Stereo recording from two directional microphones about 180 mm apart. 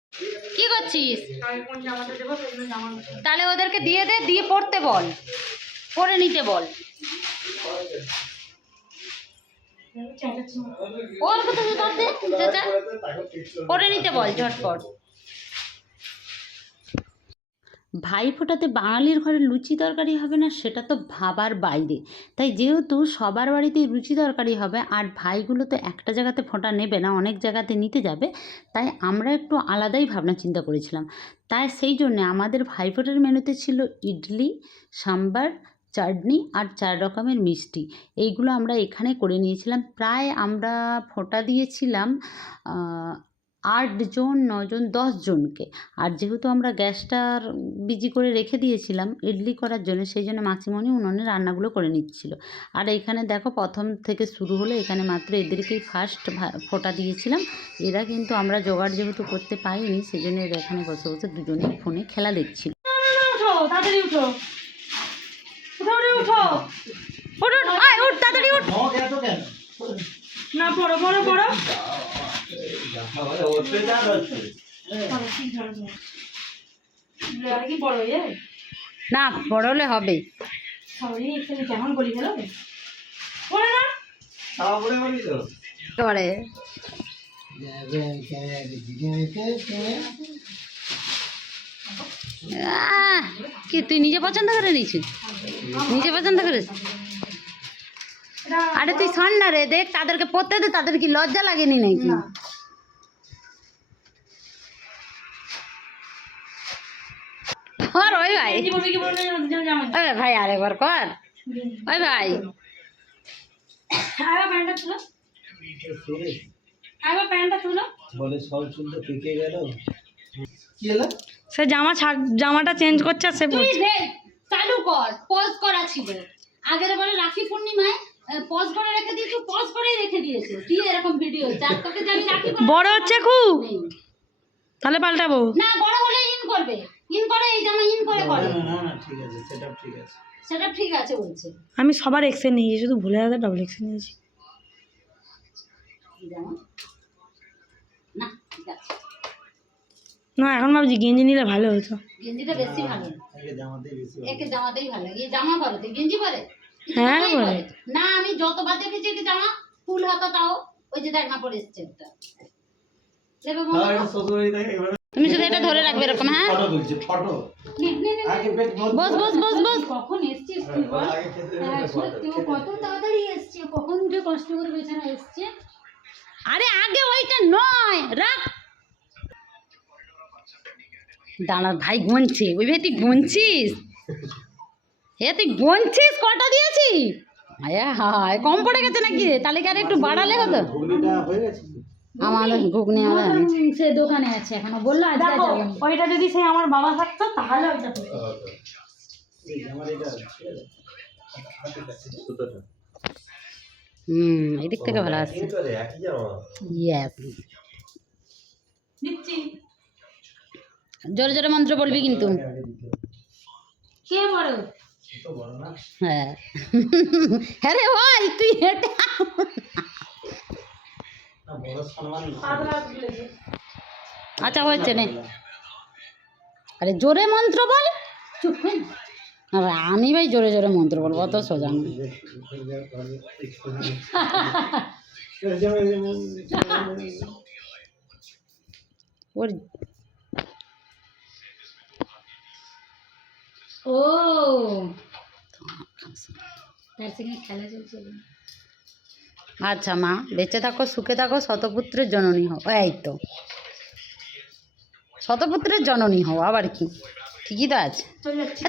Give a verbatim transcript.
কি করছিস? তাহলে ওদেরকে দিয়ে দে, দিয়ে পড়তে বল, পড়ে নিতে বল। ওর কথা দে, চাচা পড়ে নিতে বল ঝটপট। ভাই ফোটাতে বাঙালির ঘরে লুচি তরকারি হবে না সেটা তো ভাবার বাইরে। তাই যেহেতু সবার বাড়িতেই লুচি তরকারি হবে আর ভাইগুলো তো একটা জায়গাতে ফোঁটা নেবে না, অনেক জায়গাতে নিতে যাবে, তাই আমরা একটু আলাদাই ভাবনা চিন্তা করেছিলাম। তাই সেই জন্যে আমাদের ভাইফোঁটার মেনুতে ছিল ইডলি, সাম্বার, চাটনি আর চার রকমের মিষ্টি। এইগুলো আমরা এখানে করে নিয়েছিলাম। প্রায় আমরা ফোঁটা দিয়েছিলাম আটজন, নজন, দশ জনকে। আর যেহেতু আমরা গ্যাসটার বিজি করে রেখে দিয়েছিলাম ইডলি করার জন্য, সেই জন্য মাসিমণি উনুনে রান্নাগুলো করে নিচ্ছিল। আর এইখানে দেখো প্রথম থেকে শুরু হলো, এখানে মাত্র এদেরকেই ফার্স্ট ফোঁটা দিয়েছিলাম। এরা কিন্তু আমরা জোগাড় যেহেতু করতে পাইনি, সেই জন্য এরা এখানে বসে বসে দুজনেই ফোনে খেলা দেখছিল। তাড়াতাড়ি উঠো, উঠো, উঠ, আয় উঠ, তাড়াতাড়ি উঠ। না পড়ো পড়ো পড়ো। না পড়লে হবে। করে কি তুই নিজে পছন্দ করে নিয়েছিস? নিজে পছন্দ করিস? আরে তুই শোন না রে, দেখ তাদেরকে পড়তে দে, তাদের কি লজ্জা লাগেনি নাকি? ওই ভাই ওই ভাই আরেকবার কর। ওই ভাই সে জামা জামাটা চেঞ্জ করছে, সে চালু কর। পজ করা ছিল আগের বারে রাখি পূর্ণিমায়, পজ করে রেখে দিয়েছো, পজ করেই রেখে দিয়েছো। কি এরকম ভিডিও চার তোকে জানি রাখি বড় হচ্ছে খুব, তাহলে পাল্টাবো না। বড় হলে ইন করবে, ইন করে এই জামা ইন করে করে। না না ঠিক আছে, সেটআপ ঠিক আছে, সেটআপ ঠিক আছে বলছে। আমি সবার এক্সে নিয়েছি, শুধু ভুলে গেছে ডাবল এক্সে নিয়েছি। এই জামা না ঠিক আছে না, এখন ভাবছি গেঞ্জি নিলে ভালো হতো। গেঞ্জিটা বেশি ভালো, একে জামাতেই বেশি ভালো, একে জামাতেই ভালো। এই জামা পরে তুই গেঞ্জি পরে? হ্যাঁ পরে না, আমি যতবার দেখেছি কি জামা ফুল হাতা, তাও ওই যে দেখ না পরে এসছে একটা। লেবে বল আর সসুরি দেখে এবারে তুমি শুধু এটা ধরে রাখবে এরকম। হ্যাঁ ফটো তুলছে, ফটো আগে পেট বস বস বস বস। কখন এসছিস তুই বল? তুই কত তাড়াতাড়ি এসছে, কখন উঠে কষ্ট করে বেচারা এসছে। আরে আগে ওইটা নয়, রাখ। দাঁড়া ভাই গুনছে। ওই ভাই তুই গুনছিস? এ তুই গুনছিস কটা দিয়েছি? হায় কম পড়ে গেছে নাকি? তাহলে কি আর একটু বাড়ালে হতো? আমাদের ঘুগনি সে দোকানে আছে এখনো, বললো ওইটা যদি সে আমার বাবা থাকতো তাহলে ওইটা হুম এই দিক থেকে ভালো আসছে। জোরে জোরে মন্ত্র বলবি কিন্তু। কে বড়? হ্যাঁ হ্যাঁ রে ভাই তুই হেঁটে আচ্ছা হয়েছে নে। আরে জোরে মন্ত্র বল। চুপ আমি ভাই জোরে জোরে মন্ত্র বলবো, অত সোজা না। ওর ও তার সঙ্গে খেলা চলছে। আচ্ছা মা বেঁচে থাকো, সুখে থাকো, শতপুত্রের জননী হও। এই তো শতপুত্রের জননী হও, আবার কি? ঠিকই তো আছে।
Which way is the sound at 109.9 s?
10° right (ahead or behind).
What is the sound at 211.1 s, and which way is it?
Speech, 40° right (ahead or behind).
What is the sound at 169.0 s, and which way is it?
Speech, 15° right (ahead or behind).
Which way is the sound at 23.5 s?
30° left (ahead or behind).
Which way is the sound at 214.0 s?
90° right.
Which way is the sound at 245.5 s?
20° right (ahead or behind).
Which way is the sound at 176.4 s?
25° right (ahead or behind).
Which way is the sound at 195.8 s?
25° left (ahead or behind).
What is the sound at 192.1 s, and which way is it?
A woman's voice, 15° right (ahead or behind).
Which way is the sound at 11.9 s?
Centre (ahead or behind).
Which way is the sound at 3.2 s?
25° right (ahead or behind).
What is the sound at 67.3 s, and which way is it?
A woman's voice, 5° right (ahead or behind).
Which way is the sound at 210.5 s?
20° right (ahead or behind).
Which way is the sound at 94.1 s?
15° right (ahead or behind).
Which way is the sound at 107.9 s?
5° right (ahead or behind).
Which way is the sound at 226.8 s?
15° right (ahead or behind).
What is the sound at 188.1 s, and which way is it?
A woman's voice, 10° right (ahead or behind).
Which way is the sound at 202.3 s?
5° right (ahead or behind).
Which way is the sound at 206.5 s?
10° right (ahead or behind).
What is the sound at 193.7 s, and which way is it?
A woman's voice, 45° left (ahead or behind).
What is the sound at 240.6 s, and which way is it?
Music, 30° right (ahead or behind).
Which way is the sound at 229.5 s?
20° right (ahead or behind).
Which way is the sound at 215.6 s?
35° right (ahead or behind).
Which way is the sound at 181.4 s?
15° right (ahead or behind).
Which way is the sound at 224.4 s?
10° right (ahead or behind).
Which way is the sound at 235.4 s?
30° right (ahead or behind).